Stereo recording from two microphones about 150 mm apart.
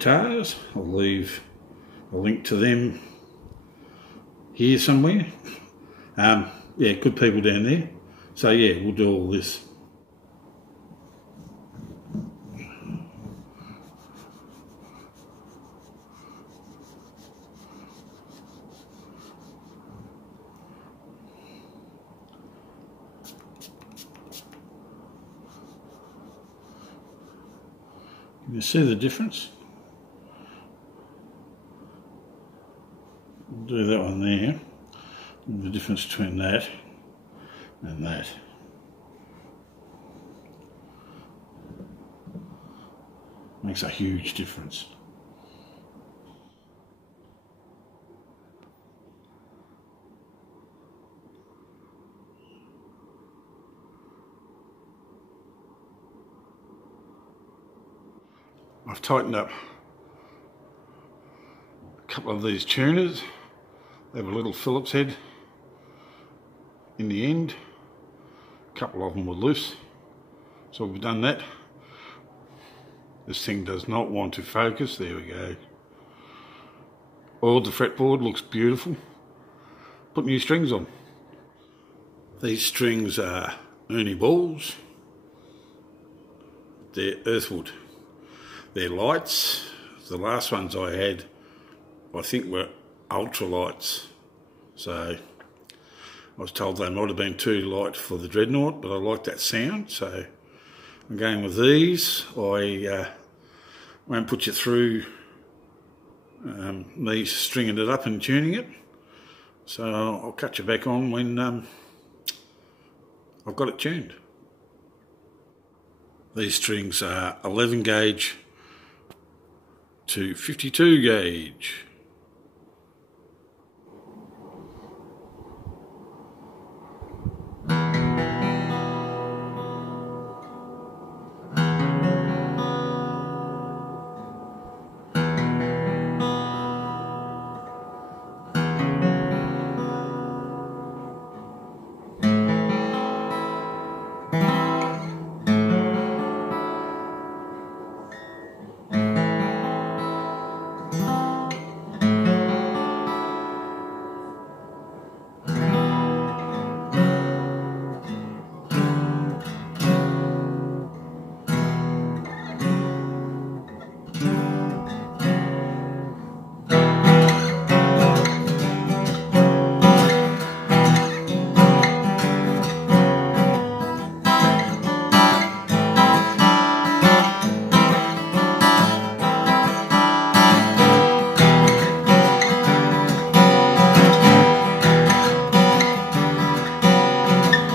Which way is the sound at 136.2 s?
20° left (ahead or behind).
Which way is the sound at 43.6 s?
45° left (ahead or behind).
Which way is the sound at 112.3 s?
5° right (ahead or behind).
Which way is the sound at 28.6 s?
50° left (ahead or behind).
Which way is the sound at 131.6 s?
15° left (ahead or behind).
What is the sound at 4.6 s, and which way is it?
Speech, 65° left (ahead or behind).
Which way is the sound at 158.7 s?
15° left (ahead or behind).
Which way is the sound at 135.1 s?
15° left (ahead or behind).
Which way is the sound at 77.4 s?
Centre (ahead or behind).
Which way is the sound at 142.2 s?
15° left (ahead or behind).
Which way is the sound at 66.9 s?
Centre (ahead or behind).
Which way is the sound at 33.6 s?
50° left (ahead or behind).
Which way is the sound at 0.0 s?
65° left (ahead or behind).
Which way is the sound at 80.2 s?
Centre (ahead or behind).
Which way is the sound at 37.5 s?
55° left (ahead or behind).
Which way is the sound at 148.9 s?
15° left (ahead or behind).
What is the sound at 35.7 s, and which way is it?
Speech, 50° left (ahead or behind).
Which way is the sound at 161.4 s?
10° left (ahead or behind).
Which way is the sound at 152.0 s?
15° left (ahead or behind).